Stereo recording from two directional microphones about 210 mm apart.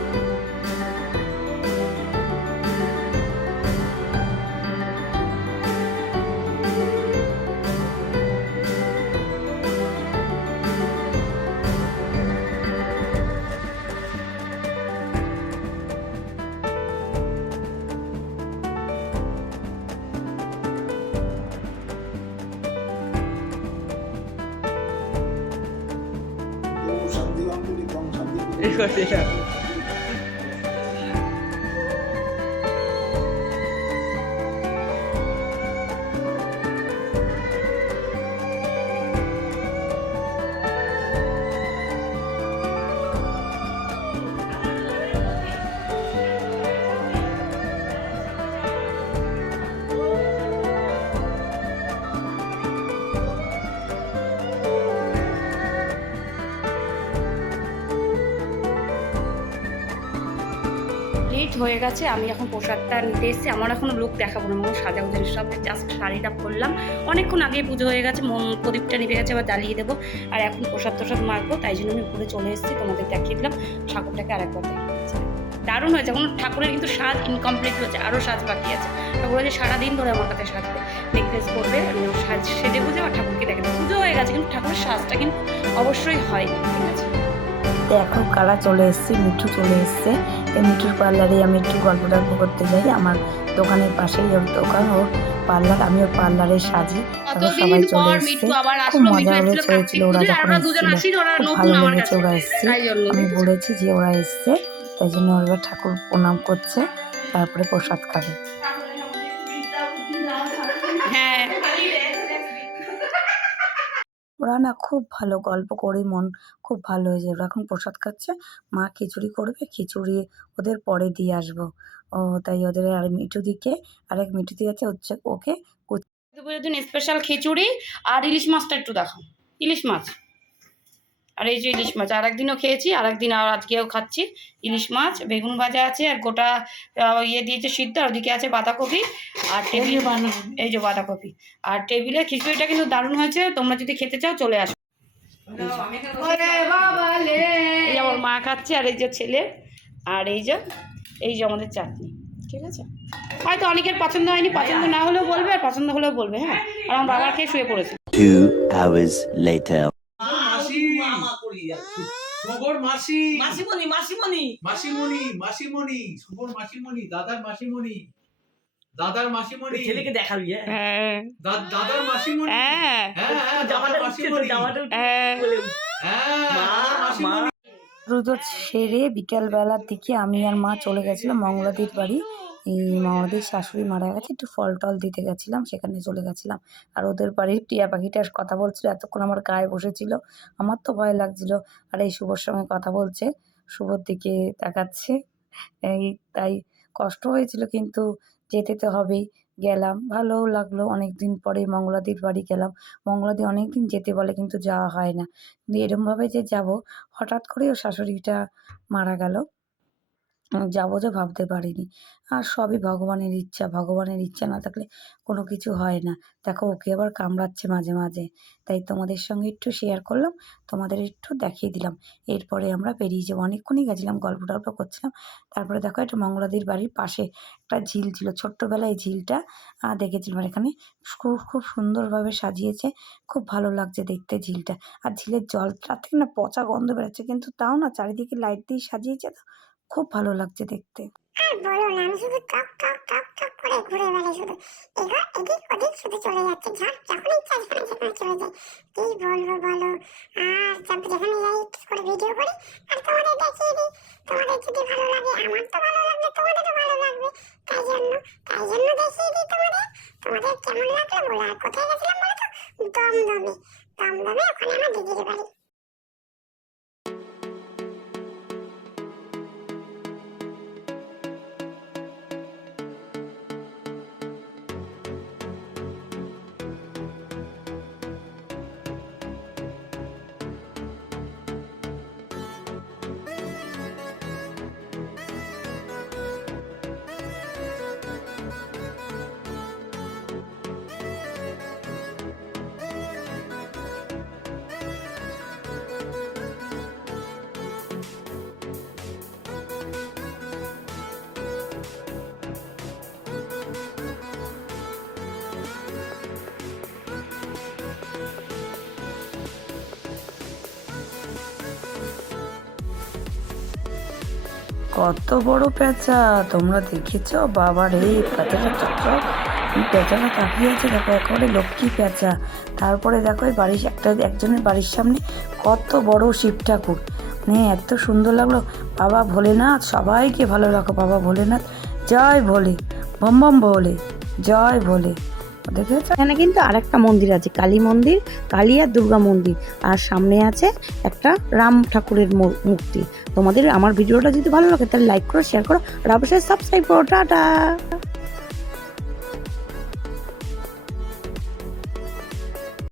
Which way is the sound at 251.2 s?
25° right (ahead or behind).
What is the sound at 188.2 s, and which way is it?
Speech, 20° right (ahead or behind).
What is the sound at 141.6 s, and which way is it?
Speech, centre (ahead or behind).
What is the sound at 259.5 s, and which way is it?
Toothbrush, 40° right (ahead or behind).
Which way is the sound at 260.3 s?
30° right (ahead or behind).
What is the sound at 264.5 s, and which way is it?
Speech, 20° right (ahead or behind).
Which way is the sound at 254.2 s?
35° right (ahead or behind).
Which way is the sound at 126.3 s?
Centre (ahead or behind).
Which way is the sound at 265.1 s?
35° right (ahead or behind).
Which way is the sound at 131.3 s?
Centre (ahead or behind).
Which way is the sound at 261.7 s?
20° right (ahead or behind).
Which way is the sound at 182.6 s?
20° right (ahead or behind).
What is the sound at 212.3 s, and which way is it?
Speech, 20° right (ahead or behind).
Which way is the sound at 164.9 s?
Centre (ahead or behind).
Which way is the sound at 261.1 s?
35° right (ahead or behind).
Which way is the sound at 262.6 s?
35° right (ahead or behind).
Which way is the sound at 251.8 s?
35° right (ahead or behind).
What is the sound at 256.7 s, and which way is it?
Speech, 25° right (ahead or behind).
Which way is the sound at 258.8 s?
25° right (ahead or behind).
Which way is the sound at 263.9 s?
35° right (ahead or behind).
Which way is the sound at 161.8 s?
Centre (ahead or behind).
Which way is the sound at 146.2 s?
Centre (ahead or behind).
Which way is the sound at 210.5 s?
20° right (ahead or behind).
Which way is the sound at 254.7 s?
40° right (ahead or behind).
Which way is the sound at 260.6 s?
20° right (ahead or behind).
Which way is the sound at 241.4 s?
40° right (ahead or behind).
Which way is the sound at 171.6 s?
5° left (ahead or behind).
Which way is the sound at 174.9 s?
5° left (ahead or behind).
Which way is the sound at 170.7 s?
5° left (ahead or behind).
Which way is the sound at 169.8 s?
45° right (ahead or behind).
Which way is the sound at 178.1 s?
25° right (ahead or behind).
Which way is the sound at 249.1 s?
35° right (ahead or behind).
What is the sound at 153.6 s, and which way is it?
A woman's voice, 35° left (ahead or behind).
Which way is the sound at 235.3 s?
20° right (ahead or behind).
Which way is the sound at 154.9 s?
5° left (ahead or behind).